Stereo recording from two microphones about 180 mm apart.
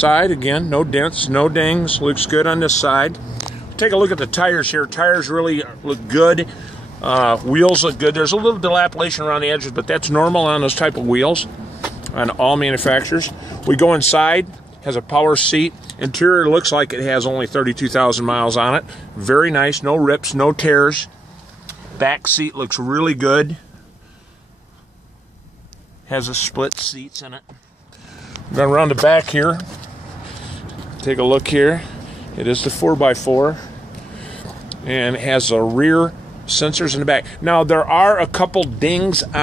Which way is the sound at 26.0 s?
15° left (ahead or behind).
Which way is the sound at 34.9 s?
Centre (ahead or behind).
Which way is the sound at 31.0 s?
5° right (ahead or behind).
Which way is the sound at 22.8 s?
5° right (ahead or behind).